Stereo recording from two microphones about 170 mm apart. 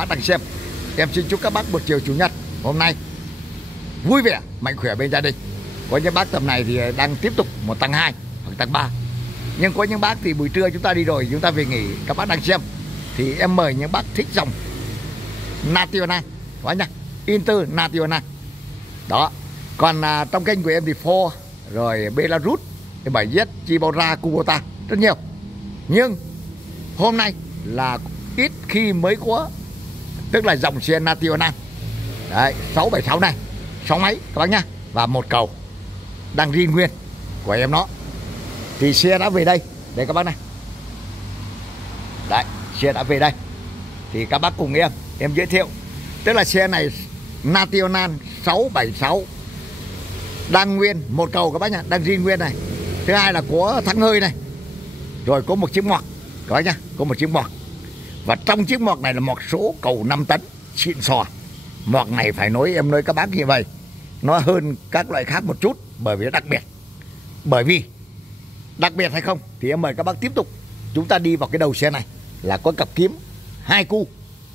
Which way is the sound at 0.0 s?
10° right (ahead or behind).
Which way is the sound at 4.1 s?
15° right (ahead or behind).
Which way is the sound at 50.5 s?
15° right (ahead or behind).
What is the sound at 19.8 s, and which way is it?
A man's voice, 10° right (ahead or behind).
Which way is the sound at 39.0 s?
20° right (ahead or behind).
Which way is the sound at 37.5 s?
15° right (ahead or behind).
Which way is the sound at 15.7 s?
15° right (ahead or behind).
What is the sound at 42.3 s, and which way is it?
A man's voice, 10° right (ahead or behind).